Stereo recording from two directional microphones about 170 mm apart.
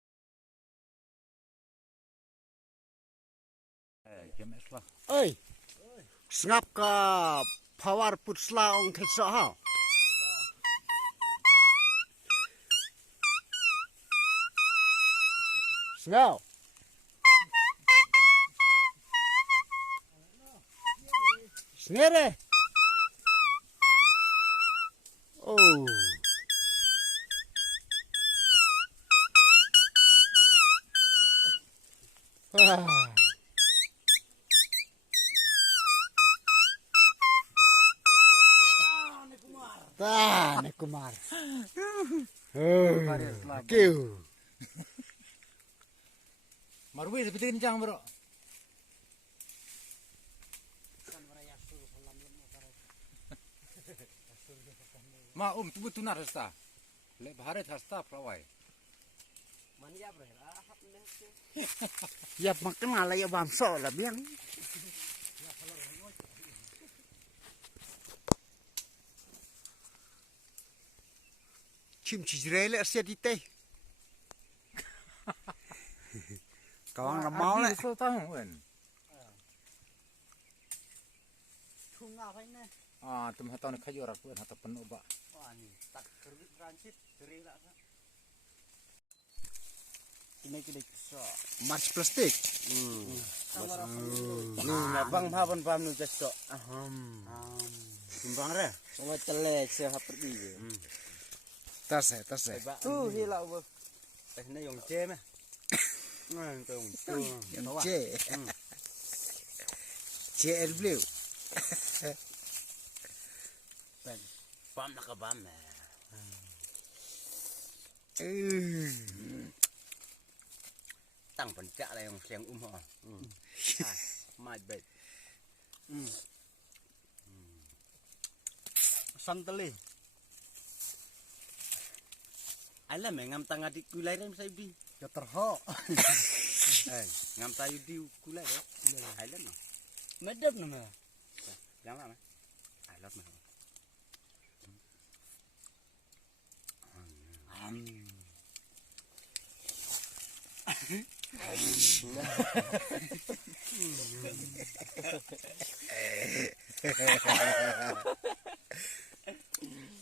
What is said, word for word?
Ơi, ngap ka power putsla ong kelso ha. Ngau. Snere. Oh. Ah. Ah, ne Kumar. Oh, kiu. Marui seperti kencang bro. Ma um tu betul nak rasa. Le bahare hasta pelawai. Manja bro. Ya makan ala ya bangso lah biang. Chim chijrele asia di teh. Kawan lemau le. So tahu kan. Thunga phai ne. Ah, tum hatau ne khayo rak pun hatau penuh ba. Wah ni tak kerbit transit deri lah. Ini kita so march plastik. Hmm. Ni nabang phaban pam nu jasto. Aham. Aham. Timbang re. Semua telek se haperti. Hmm. Tas hai, tas hai. Tu hilau bo. Eh na yong che me. Nah, tu yong tu. Yong che. Che el blue. Pen. Pam nak pam me. Eh. Tang pencak lah yang siang um ha. Ah, my bed. Hmm. Santeli. Alah mengam tang adik kulai rem saya bi. Ya terhok. Eh, ngam tayu di kulai eh. Alah no. Medap no mah. Jangan mah. Alah mah. Am.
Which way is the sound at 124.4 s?
5° left (ahead or behind).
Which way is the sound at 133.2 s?
20° right (ahead or behind).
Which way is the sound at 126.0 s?
30° right (ahead or behind).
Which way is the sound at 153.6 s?
5° left (ahead or behind).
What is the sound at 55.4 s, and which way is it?
Speech, 35° left (ahead or behind).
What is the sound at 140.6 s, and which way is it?
Speech, 40° left (ahead or behind).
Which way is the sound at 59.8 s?
Centre (ahead or behind).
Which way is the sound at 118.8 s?
15° right (ahead or behind).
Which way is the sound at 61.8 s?
50° left (ahead or behind).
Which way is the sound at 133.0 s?
30° right (ahead or behind).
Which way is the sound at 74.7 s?
25° left (ahead or behind).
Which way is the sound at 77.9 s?
20° left (ahead or behind).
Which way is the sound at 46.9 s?
40° left (ahead or behind).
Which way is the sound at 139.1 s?
15° left (ahead or behind).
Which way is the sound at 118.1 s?
Centre (ahead or behind).